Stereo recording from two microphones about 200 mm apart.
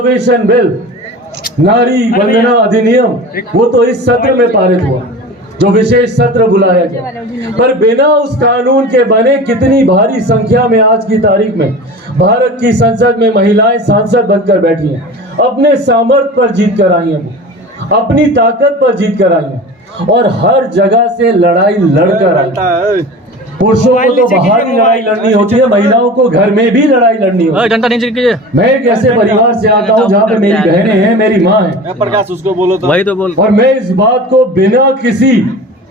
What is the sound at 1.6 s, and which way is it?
A man's voice, 55° right (ahead or behind).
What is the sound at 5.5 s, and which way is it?
A man's voice, 55° right (ahead or behind).